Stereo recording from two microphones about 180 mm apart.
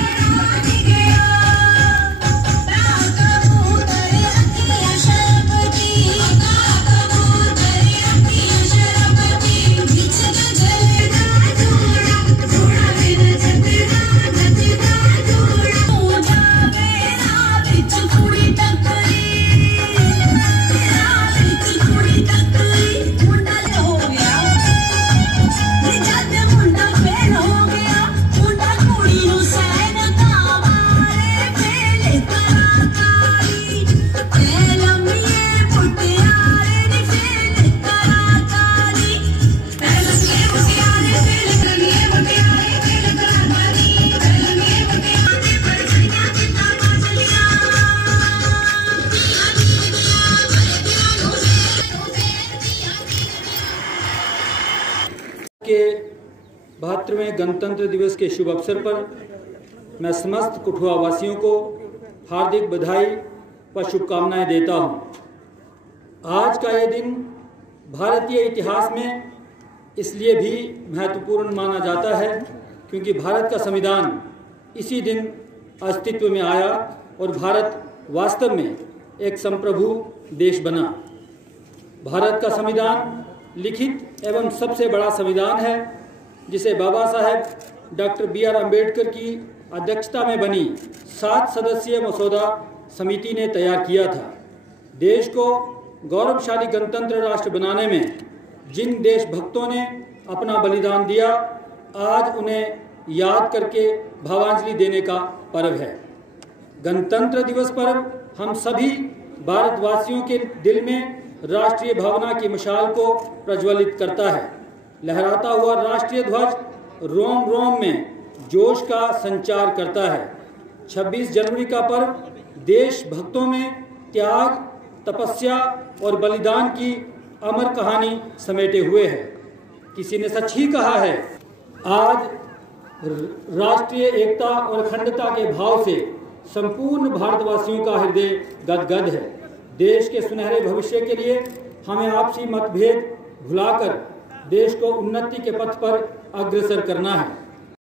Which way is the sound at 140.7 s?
45° right (ahead or behind).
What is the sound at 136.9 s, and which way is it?
A man's voice, 10° right (ahead or behind).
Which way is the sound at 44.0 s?
55° left (ahead or behind).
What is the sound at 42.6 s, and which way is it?
Music, 55° left (ahead or behind).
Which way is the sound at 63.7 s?
5° left (ahead or behind).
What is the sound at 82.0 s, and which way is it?
A man's voice, 5° left (ahead or behind).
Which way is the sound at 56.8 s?
Centre (ahead or behind).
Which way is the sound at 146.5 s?
40° right (ahead or behind).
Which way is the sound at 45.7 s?
75° left (ahead or behind).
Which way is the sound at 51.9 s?
60° left (ahead or behind).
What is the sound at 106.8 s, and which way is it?
A man's voice, centre (ahead or behind).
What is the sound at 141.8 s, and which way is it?
A man's voice, 10° right (ahead or behind).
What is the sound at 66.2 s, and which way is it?
A man's voice, 5° left (ahead or behind).